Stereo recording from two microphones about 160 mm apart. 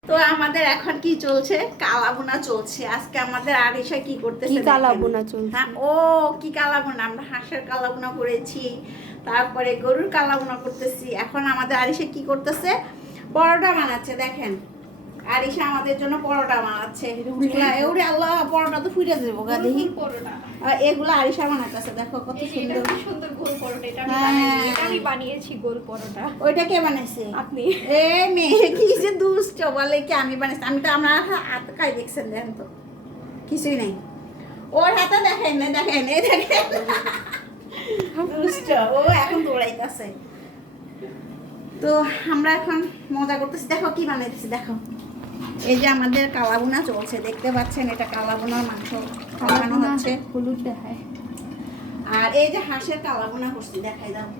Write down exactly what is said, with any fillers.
তো আমাদের এখন কি চলছে? কালাবোনা চলছে। আজকে আমাদের আরিশা কি করতেছে? কি কালাবোনা চলছে? হ্যাঁ, ও কি কালাবোনা? আমরা হাঁসের কালাবোনা করেছি, তারপরে গরুর কালাবোনা করতেছি। এখন আমাদের আরিশা কি করতেছে? পরোটা বানাচ্ছে। দেখেন, আরিশা আমাদের জন্য পরোটা বানাচ্ছে। ওরে আল্লাহ, পরোটা তো ফুটে যাবো গা। দেখি পরোটা এগুলো আরিশা বানাচ্ছে। দেখো কত সুন্দর সুন্দর গোল পরোটা। এটা আমি বানিয়েছি গোল পরোটা। ওইটা কে বানাইছে? আপনি। এই মেয়ে কি যে দুষ্ট, বলে কি আমি বানাইছি? আমি তো আমার হাত খাই দেখছেন, দেখেন তো কিছুই নাই ওর হাতে। দেখেন না, দেখেন এই দেখেন দুষ্ট, ও এখন দৌড়াইতেছে। তো আমরা এখন মজা করতেছি। দেখো কি বানাইতেছি, দেখো এই যে আমাদের কালাবোনা চলছে, দেখতে পাচ্ছেন? এটা কালাবোনার মাংস খাওয়ানো হচ্ছে, হলুদ দেখায়। আর এই যে হাঁসের কালাবোনা করছি, দেখাই দাও।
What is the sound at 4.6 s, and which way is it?
A woman's voice, 40° right (ahead or behind).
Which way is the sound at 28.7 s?
15° left (ahead or behind).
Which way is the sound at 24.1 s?
35° right (ahead or behind).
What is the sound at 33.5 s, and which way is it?
A woman's voice, 15° left (ahead or behind).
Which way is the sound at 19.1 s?
30° right (ahead or behind).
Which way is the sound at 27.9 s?
45° right (ahead or behind).